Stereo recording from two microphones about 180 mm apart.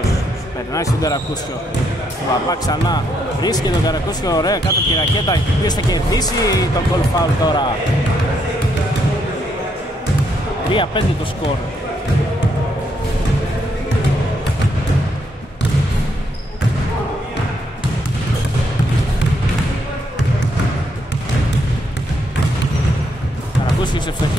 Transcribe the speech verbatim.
Περνάει στον Καρακούσιο. Ο Βαρβά ξανά βρίσκει τον Καρακούσιο. Ωραία κάτω από τη ρακέτα. Και θα κερδίσει τον goal foul τώρα. τρία πέντε το σκορ. Καρακούσιος ευστοχή.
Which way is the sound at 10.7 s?
30° left (ahead or behind).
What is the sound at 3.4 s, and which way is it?
Speech, 20° left (ahead or behind).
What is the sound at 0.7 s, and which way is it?
Speech, 20° left (ahead or behind).